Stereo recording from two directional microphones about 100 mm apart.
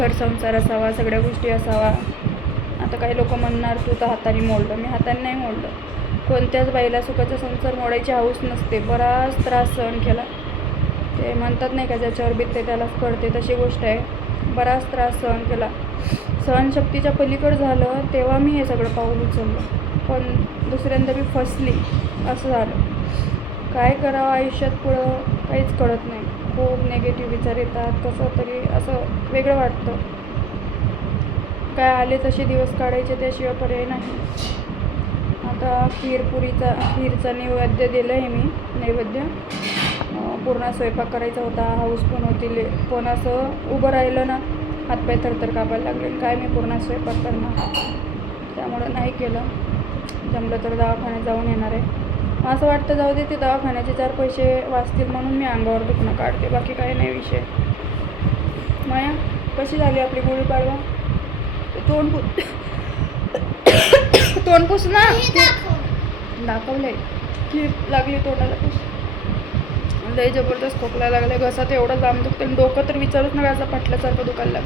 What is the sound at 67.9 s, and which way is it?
Speech, 15° right (ahead or behind).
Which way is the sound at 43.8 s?
20° right (ahead or behind).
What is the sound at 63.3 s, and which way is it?
Cough, 5° right (ahead or behind).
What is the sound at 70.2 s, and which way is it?
Speech, centre (ahead or behind).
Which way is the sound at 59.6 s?
20° right (ahead or behind).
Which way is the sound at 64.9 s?
10° right (ahead or behind).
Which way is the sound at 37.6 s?
15° right (ahead or behind).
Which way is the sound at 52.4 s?
15° right (ahead or behind).